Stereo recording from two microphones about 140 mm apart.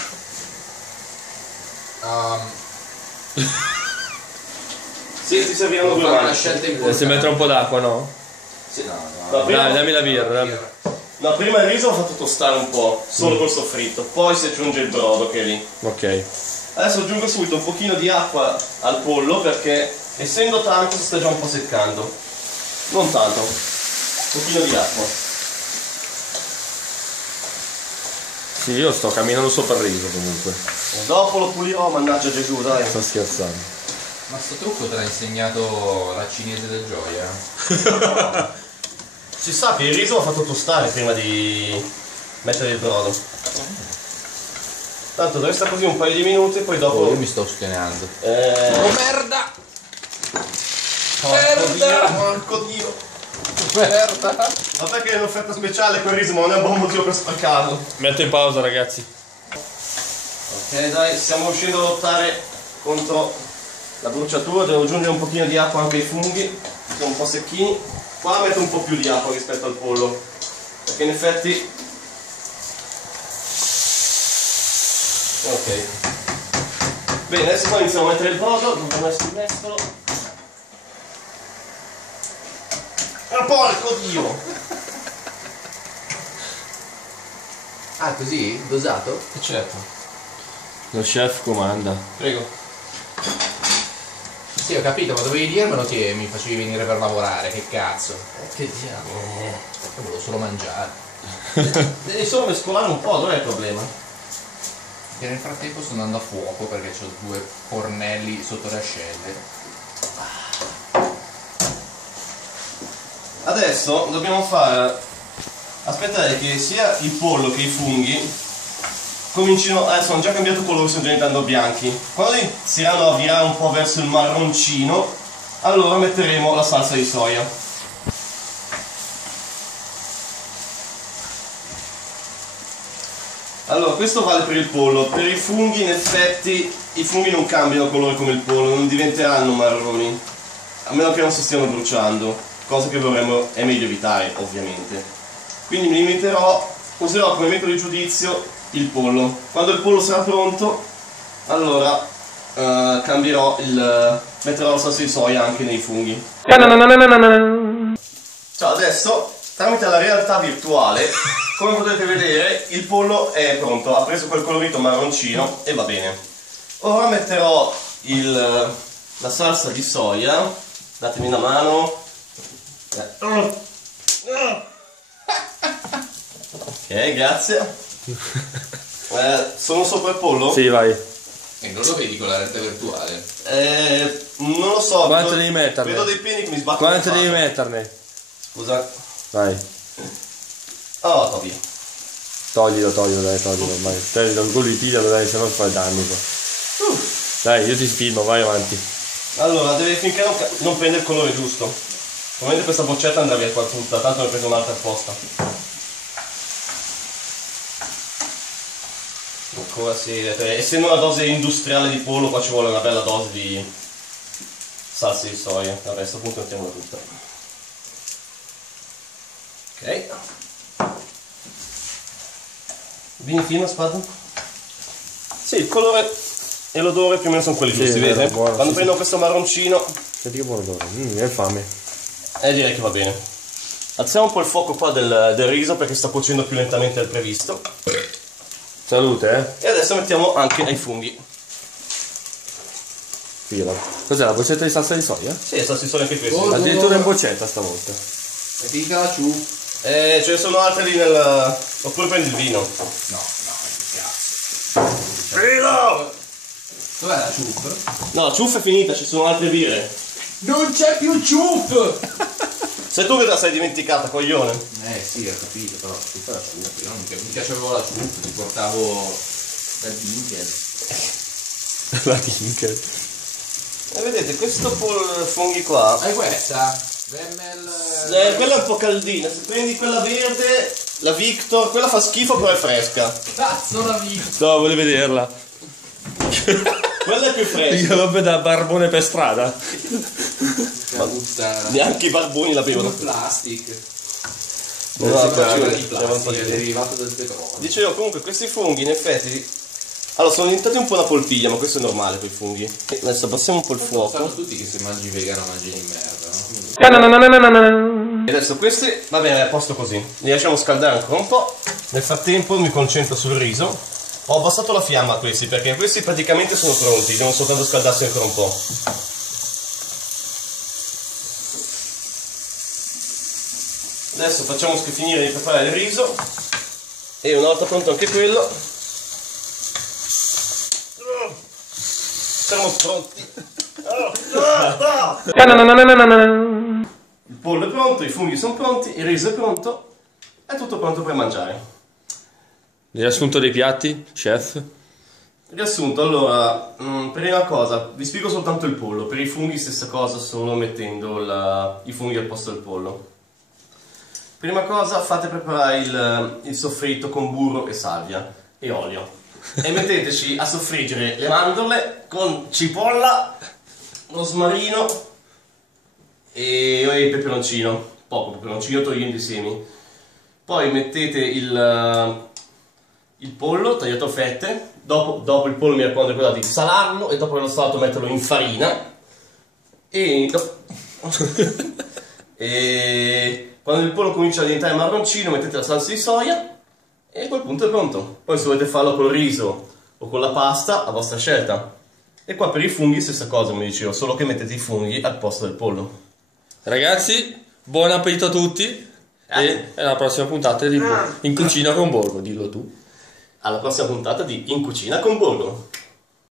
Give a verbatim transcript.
Um... Sì, ti serviamo due una scelta importante. Si mette un po' d'acqua, no? Sì, no, no. no prima... Dai, dammi la birra. Dammi. No, prima il riso ho fatto tostare un po', solo mm. col soffritto, poi si aggiunge il brodo che è lì. Ok. Adesso aggiungo subito un pochino di acqua al pollo perché essendo tanto si sta già un po' seccando. Non tanto, un pochino di acqua. Sì, io sto camminando sopra il riso comunque. E dopo lo pulirò, mannaggia Gesù, dai. Sto scherzando. Ma sto trucco te l'ha insegnato la cinese del Gioia? No. Si sa che il riso l'ho fatto tostare prima di mettere il brodo. Tanto resta così un paio di minuti e poi dopo... Oh, io mi sto ostinando. Eh... Oh merda! Merda! Porco Dio! Merda! Vabbè che è un'offerta speciale quel riso, ma non è un buon motivo per sprecarlo. Metto in pausa ragazzi. Ok dai, stiamo riuscendo a lottare contro la bruciatura, devo aggiungere un pochino di acqua anche ai funghi, sono un po' secchini. Qua metto un po' più di acqua rispetto al pollo, perché in effetti... Ok. Bene, adesso qua iniziamo a mettere il brodo, dobbiamo mettere il mestolo. Ah, porco Dio! Ah, così? Dosato? Certo. Lo chef comanda. Prego. Sì, ho capito, ma dovevi dirmelo che mi facevi venire per lavorare, che cazzo. Che diavolo. Eh, io volevo solo mangiare. Devi solo mescolare un po', non è il problema. E nel frattempo sto andando a fuoco perché ho due fornelli sotto le ascelle. Adesso dobbiamo fare... aspettare che sia il pollo che i funghi comincino, adesso hanno già cambiato colore, sono già diventando bianchi. Quando inizieranno a virare un po' verso il marroncino, allora metteremo la salsa di soia. Allora, questo vale per il pollo. Per i funghi, in effetti, i funghi non cambiano colore come il pollo, non diventeranno marroni, a meno che non si stiano bruciando, cosa che vorremmo, è meglio evitare, ovviamente. Quindi mi limiterò, userò come metodo di giudizio il pollo. Quando il pollo sarà pronto, allora uh, cambierò il... metterò la salsa di soia anche nei funghi. Ciao, adesso tramite la realtà virtuale, come potete vedere, il pollo è pronto, ha preso quel colorito marroncino e va bene. Ora metterò il, la salsa di soia, datemi una mano. Ok, grazie. Eh, sono sopra il pollo? Sì, vai. E non lo vedi con la realtà virtuale? Eh, non lo so. Quanto devi metterne? Vedo dei peni che mi sbattono. Quanto devi metterne? Scusa. Vai. Oh, togli. Toglilo, toglilo, dai, toglilo ormai. Dai, non goli piglialo, dai, se no fai danni qua. Uh. Dai, io ti filmo, vai avanti. Allora, deve finché non, non prende il colore giusto. Ovviamente questa boccetta andrà via qua tutta, tanto ne ho preso un'altra apposta. Ancora sì, essendo una dose industriale di pollo qua ci vuole una bella dose di salsa di soia. Vabbè, a questo punto mettiamola tutta. Ok. Bene fino, spada? Sì, il colore e l'odore più o meno sono quelli giusti, sì, vede? Buono, quando sì, prendo sì. questo marroncino... Senti che buon odore, mm, è fame. E direi che va bene. Alziamo un po' il fuoco qua del, del riso perché sta cuocendo più lentamente del previsto. Salute, eh? E adesso mettiamo anche ai funghi. Cos'è, la boccetta di salsa di soia? Sì, salsa di soia anche questa. Oh, addirittura in boccetta stavolta. E Pikachu? Eh, ce ne sono altre lì nel... Oppure prendi il vino. No, no, che cazzo. Vino! Dov'è la ciuff? No, la ciuff è finita, ci sono altre birre. Non c'è più ciuff! Se tu che te la sei dimenticata, coglione. Eh sì, ho capito, però ciuff è la ciuff. Io non mi piaceva la ciuff, ti portavo la Dinkel. La Dinkel. E vedete, questo funghi qua... Hai questa? Vemmel... Eh, quella è un po' caldina, se prendi quella verde, la Victor, quella fa schifo però è fresca. Cazzo la Victor! No, voglio vederla. Quella è più fresca. Io proprio da barbone per strada. Neanche i barboni la bevono. Plastic. No, no, no, di plastica, è derivato dal petrolio. Dicevo, comunque questi funghi in effetti... Allora, sono diventati un po' una polpiglia, ma questo è normale per i funghi. Adesso passiamo un po' il fuoco. Sanno tutti che se mangi vegano mangi di merda, no? E adesso questi, va bene, è a posto così. Li lasciamo scaldare ancora un po'. Nel frattempo mi concentro sul riso. Ho abbassato la fiamma a questi, perché questi praticamente sono pronti, devono soltanto scaldarsi ancora un po'. Adesso facciamo finire di preparare il riso. E una volta pronto anche quello, siamo pronti. Il pollo è pronto, i funghi sono pronti, il riso è pronto, è tutto pronto per mangiare. Riassunto dei piatti, chef? Riassunto, allora, mh, prima cosa, vi spiego soltanto il pollo. Per i funghi stessa cosa, solo mettendo la, i funghi al posto del pollo. Prima cosa, fate preparare il, il soffritto con burro e salvia e olio. E metteteci a soffriggere le mandorle con cipolla, rosmarino e il peperoncino, poco peperoncino, togliendo i semi. Poi mettete il, il pollo tagliato a fette, dopo, dopo il pollo mi raccomando ricordate di salarlo e dopo averlo salato metterlo in farina e, e quando il pollo comincia a diventare marroncino mettete la salsa di soia. E a quel punto è pronto. Poi se volete farlo col riso o con la pasta, a vostra scelta. E qua per i funghi stessa cosa, come dicevo, solo che mettete i funghi al posto del pollo. Ragazzi, buon appetito a tutti. Eh. E alla prossima puntata di In Cucina con Borgo, dillo tu. Alla prossima puntata di In Cucina con Borgo.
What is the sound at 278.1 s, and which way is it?
Speech, 55° right (ahead or behind).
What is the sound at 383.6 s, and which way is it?
A man's voice, 20° right (ahead or behind).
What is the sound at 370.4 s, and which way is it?
A man's voice, 5° right (ahead or behind).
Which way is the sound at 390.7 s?
5° left (ahead or behind).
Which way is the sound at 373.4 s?
Centre (ahead or behind).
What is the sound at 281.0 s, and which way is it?
Speech, 60° right (ahead or behind).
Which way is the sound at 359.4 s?
5° right (ahead or behind).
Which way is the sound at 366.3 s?
10° right (ahead or behind).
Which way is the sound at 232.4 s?
30° right (ahead or behind).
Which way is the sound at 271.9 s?
15° right (ahead or behind).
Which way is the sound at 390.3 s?
10° right (ahead or behind).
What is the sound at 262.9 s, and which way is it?
Speech, 30° right (ahead or behind).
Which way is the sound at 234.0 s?
20° right (ahead or behind).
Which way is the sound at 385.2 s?
5° right (ahead or behind).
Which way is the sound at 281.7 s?
30° right (ahead or behind).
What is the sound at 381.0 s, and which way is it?
Speech, 5° right (ahead or behind).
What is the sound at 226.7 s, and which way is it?
Speech, 10° right (ahead or behind).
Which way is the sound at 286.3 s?
Centre (ahead or behind).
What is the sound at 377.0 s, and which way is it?
Speech, 25° right (ahead or behind).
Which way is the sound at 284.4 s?
5° right (ahead or behind).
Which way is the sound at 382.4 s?
15° right (ahead or behind).